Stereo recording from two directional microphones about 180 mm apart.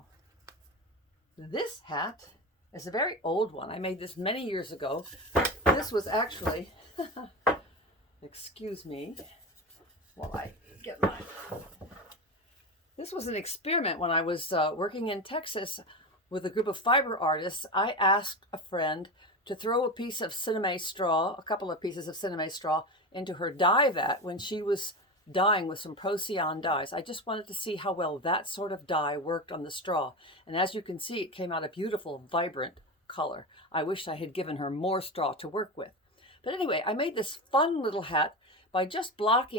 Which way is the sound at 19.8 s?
25° left (ahead or behind).